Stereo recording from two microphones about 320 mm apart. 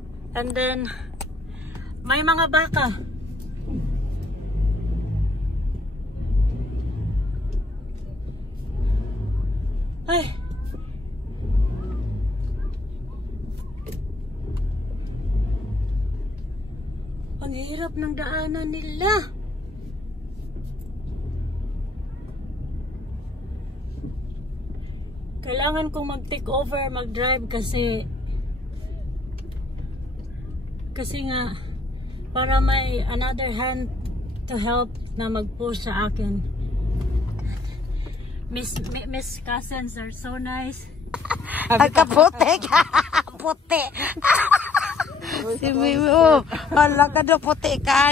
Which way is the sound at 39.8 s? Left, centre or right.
Centre.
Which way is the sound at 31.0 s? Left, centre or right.
Centre.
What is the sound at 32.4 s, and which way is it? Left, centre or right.
Speech, centre.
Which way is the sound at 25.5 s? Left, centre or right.
Centre.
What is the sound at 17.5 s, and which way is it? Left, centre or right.
Speech, centre.